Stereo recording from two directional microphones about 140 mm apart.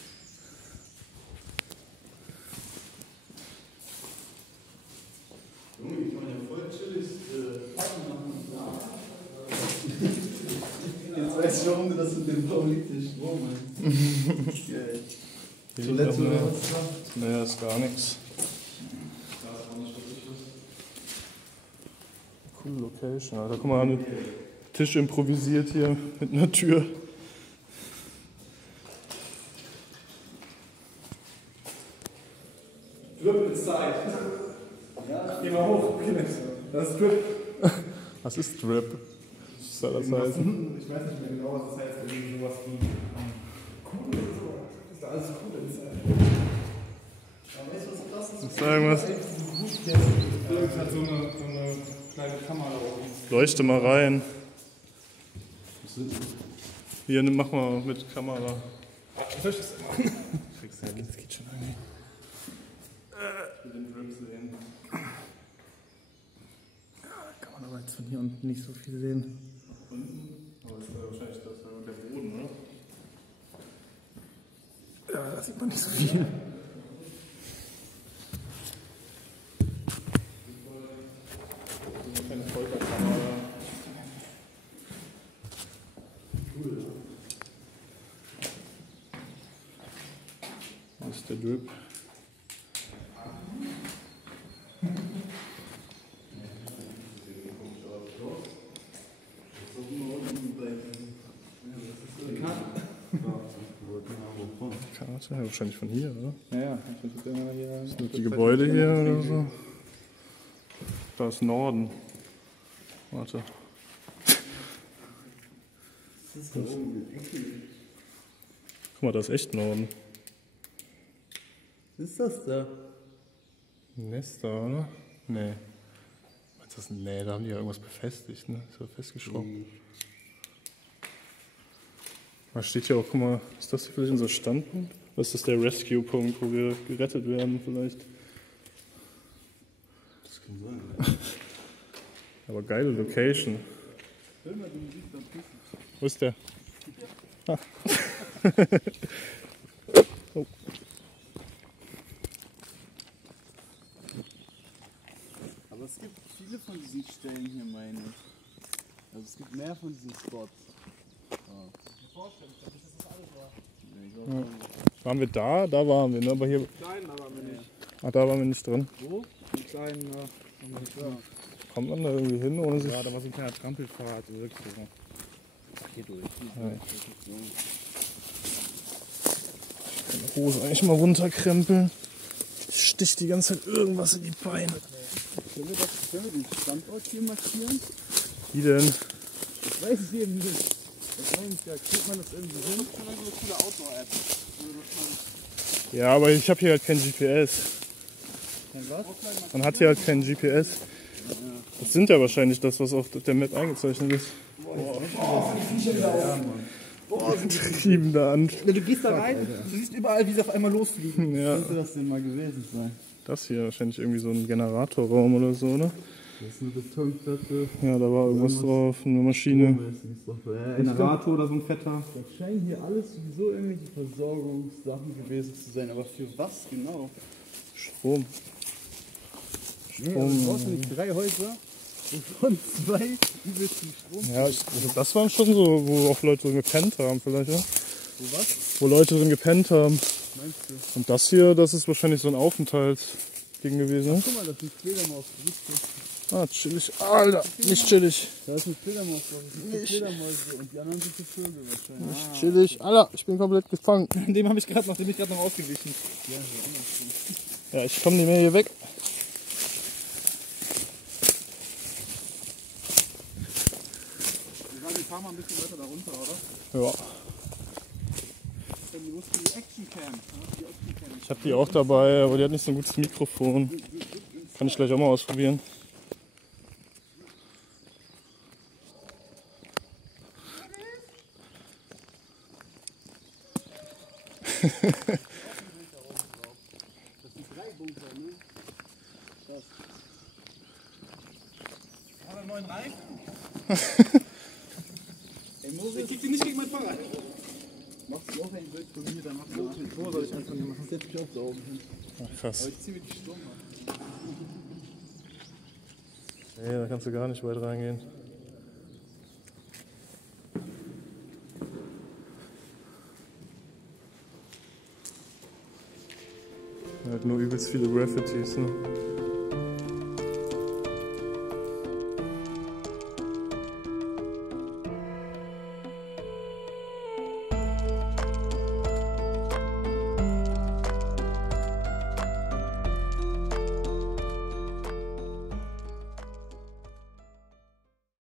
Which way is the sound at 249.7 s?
10° left (ahead or behind).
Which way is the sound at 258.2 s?
35° left (ahead or behind).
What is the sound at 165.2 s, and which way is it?
Speech, 5° left (ahead or behind).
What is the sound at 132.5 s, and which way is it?
Speech, 25° left (ahead or behind).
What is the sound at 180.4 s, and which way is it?
Speech, 15° left (ahead or behind).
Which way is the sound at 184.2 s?
10° right (ahead or behind).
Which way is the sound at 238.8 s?
45° left (ahead or behind).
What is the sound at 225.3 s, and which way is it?
A man's voice, 90° right.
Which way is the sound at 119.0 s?
45° left (ahead or behind).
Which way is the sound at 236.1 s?
10° left (ahead or behind).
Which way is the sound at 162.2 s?
45° right (ahead or behind).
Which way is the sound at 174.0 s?
90° left.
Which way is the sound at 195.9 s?
10° left (ahead or behind).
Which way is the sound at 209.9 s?
90° left.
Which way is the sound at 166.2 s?
55° left (ahead or behind).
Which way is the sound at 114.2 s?
20° left (ahead or behind).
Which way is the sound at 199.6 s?
15° left (ahead or behind).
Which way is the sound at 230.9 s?
25° right (ahead or behind).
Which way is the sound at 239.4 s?
30° left (ahead or behind).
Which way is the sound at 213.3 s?
10° left (ahead or behind).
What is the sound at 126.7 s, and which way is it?
Speech, centre (ahead or behind).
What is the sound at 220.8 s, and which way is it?
A man's voice, 55° left (ahead or behind).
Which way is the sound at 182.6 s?
25° right (ahead or behind).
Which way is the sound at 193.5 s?
20° right (ahead or behind).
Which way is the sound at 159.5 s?
10° right (ahead or behind).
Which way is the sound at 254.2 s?
60° left (ahead or behind).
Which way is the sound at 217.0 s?
40° right (ahead or behind).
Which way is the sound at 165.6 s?
30° left (ahead or behind).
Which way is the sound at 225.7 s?
65° right (ahead or behind).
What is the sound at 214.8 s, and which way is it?
Speech, 30° right (ahead or behind).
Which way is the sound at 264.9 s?
10° right (ahead or behind).